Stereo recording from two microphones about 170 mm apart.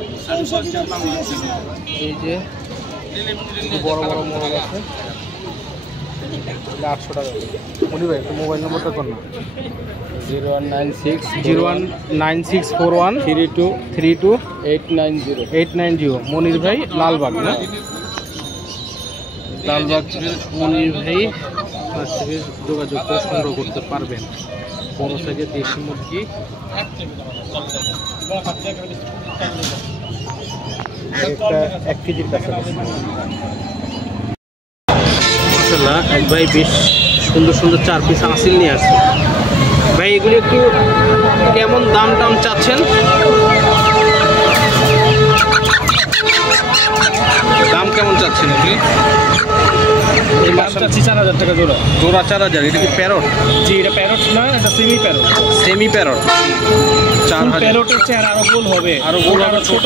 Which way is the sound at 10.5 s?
50° right (ahead or behind).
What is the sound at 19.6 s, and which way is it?
Speech, 10° left (ahead or behind).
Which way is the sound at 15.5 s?
5° right (ahead or behind).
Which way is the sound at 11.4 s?
5° right (ahead or behind).